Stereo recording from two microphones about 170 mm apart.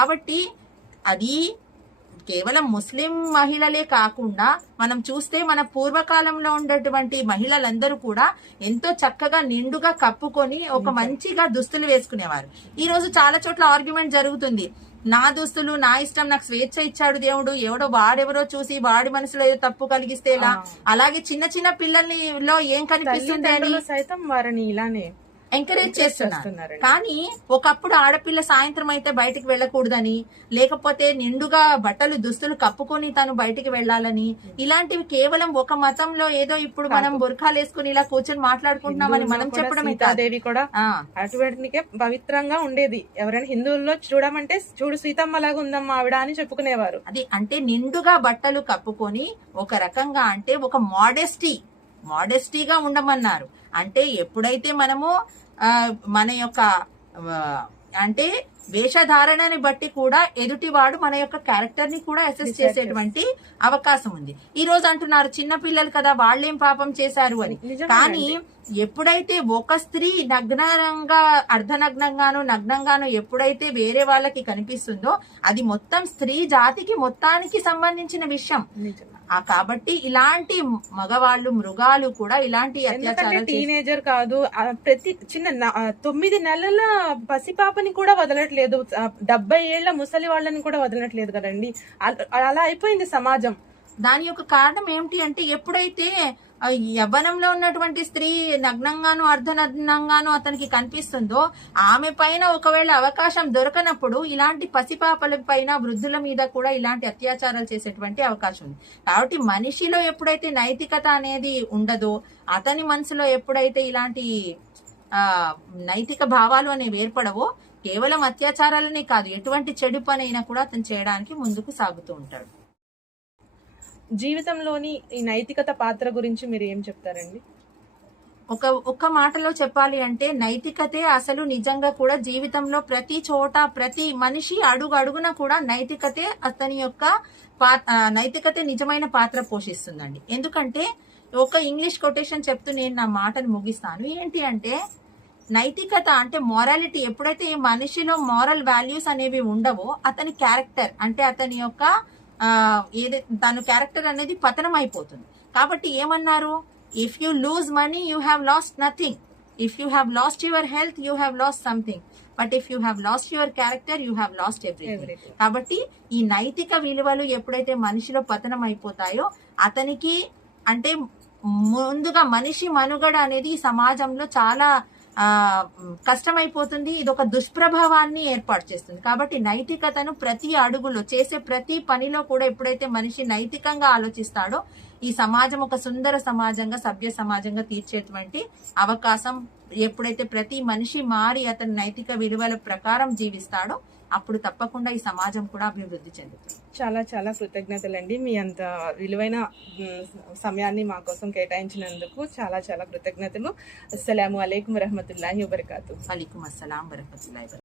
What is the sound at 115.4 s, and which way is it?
A woman's voice, 25° left (ahead or behind).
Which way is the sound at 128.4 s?
25° left (ahead or behind).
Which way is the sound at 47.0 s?
25° left (ahead or behind).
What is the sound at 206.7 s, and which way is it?
A woman's voice, 25° left (ahead or behind).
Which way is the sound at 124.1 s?
10° right (ahead or behind).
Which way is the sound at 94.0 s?
20° left (ahead or behind).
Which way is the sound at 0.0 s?
20° left (ahead or behind).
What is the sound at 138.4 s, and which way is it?
Speech, 20° left (ahead or behind).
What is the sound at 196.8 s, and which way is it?
A woman's voice, 15° right (ahead or behind).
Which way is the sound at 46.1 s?
15° right (ahead or behind).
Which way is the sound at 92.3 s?
15° right (ahead or behind).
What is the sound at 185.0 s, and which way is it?
A woman's voice, 25° left (ahead or behind).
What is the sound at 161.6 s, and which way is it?
A woman's voice, 20° left (ahead or behind).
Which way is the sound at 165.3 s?
25° left (ahead or behind).